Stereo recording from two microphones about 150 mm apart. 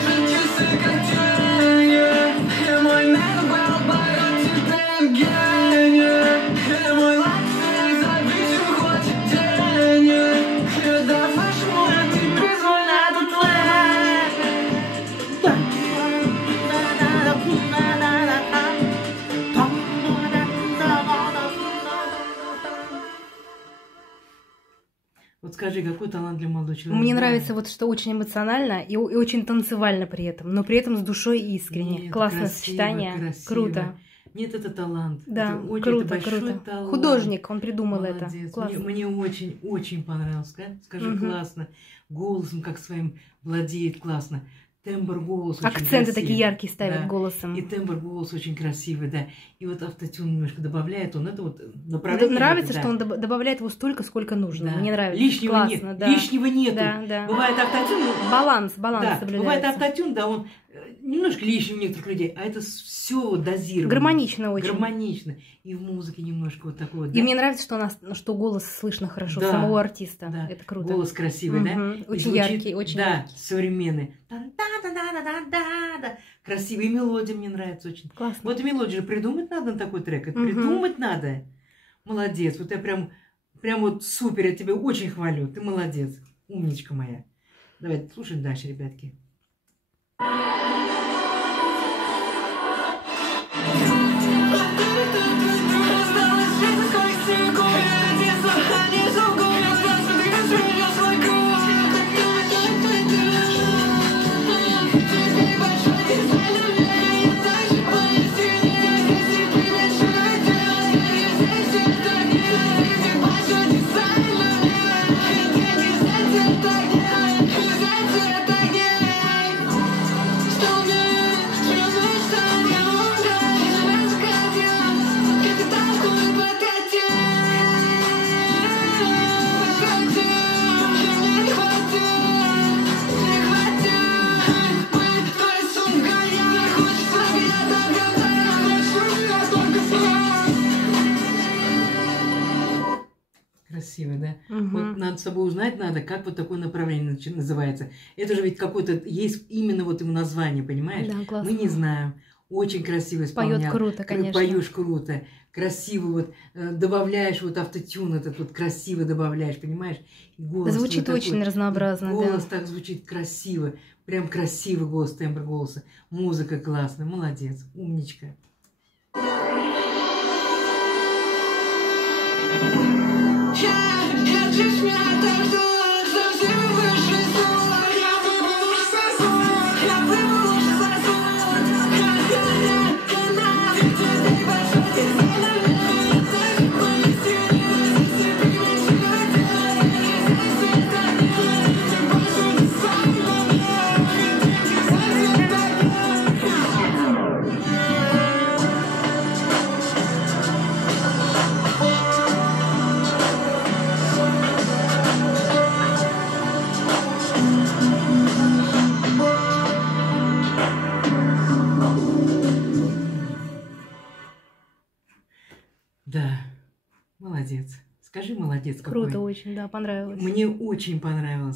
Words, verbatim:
Вот скажи, какой талант для молодого человека? Мне нравится вот, что очень эмоционально и, и очень танцевально при этом, но при этом с душой и искренне. Нет, классное красиво, сочетание, красиво. Круто. Нет, это талант. Да, это очень, круто, это круто. Талант. Художник, он придумал Молодец. Это. Классно. Мне очень-очень понравилось. Скажи, угу. классно. Голосом как своим владеет, классно. Тембр голоса очень Акценты красивый. Такие яркие ставят да. голосом. И тембр голоса очень красивый, да. И вот автотюн немножко добавляет, он это вот направляет. Мне нравится, это, что да. он добавляет его столько, сколько нужно. Да. Мне нравится. Лишнего Классно, нет. Да. Лишнего нету. Да, да. Бывает автотюн. Баланс, баланс да. соблюдается. Бывает автотюн, да, он немножко лишнего у некоторых людей, а это все дозировано. Гармонично очень. Гармонично. И в музыке немножко вот такое. И да? мне нравится, что, нас, что голос слышно хорошо да. самого артиста. Да. Это круто. Голос красивый, угу. да? Очень звучит, яркий, очень да, яркий. Современный. Да-да-да-да-да-да. Красивая мелодия мне нравится очень. Классно. Вот и мелодию же придумать надо на такой трек. Это угу. придумать надо. Молодец. Вот я прям, прям вот супер. Я тебя очень хвалю. Ты молодец. Умничка моя. Давайте слушаем дальше, ребятки. Красиво, да? Угу. Вот надо с собой узнать надо, как вот такое направление называется. Это же ведь какое-то есть именно вот ему название, понимаешь? Да, классно. Мы не знаем. Очень красиво исполнял. Поет круто, конечно. Поешь круто, красиво вот добавляешь вот автотюн этот вот красиво добавляешь, понимаешь? Голос звучит вот очень такой, разнообразно. Голос да. так звучит красиво, прям красивый голос, тембр голоса. Музыка классная, молодец, умничка. Да, молодец. Скажи, молодец какой. Круто очень, да, понравилось. Мне очень понравилось.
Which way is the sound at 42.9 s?
Centre (ahead or behind).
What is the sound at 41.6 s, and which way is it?
Speech, centre (ahead or behind).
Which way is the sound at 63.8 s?
15° left (ahead or behind).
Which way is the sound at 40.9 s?
15° left (ahead or behind).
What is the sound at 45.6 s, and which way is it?
A woman's voice, 15° left (ahead or behind).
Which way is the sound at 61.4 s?
Centre (ahead or behind).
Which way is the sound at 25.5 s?
5° left (ahead or behind).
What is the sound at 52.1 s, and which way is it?
A woman's voice, 15° left (ahead or behind).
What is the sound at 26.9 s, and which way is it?
Speech, 20° left (ahead or behind).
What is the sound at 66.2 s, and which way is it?
A woman's voice, 5° left (ahead or behind).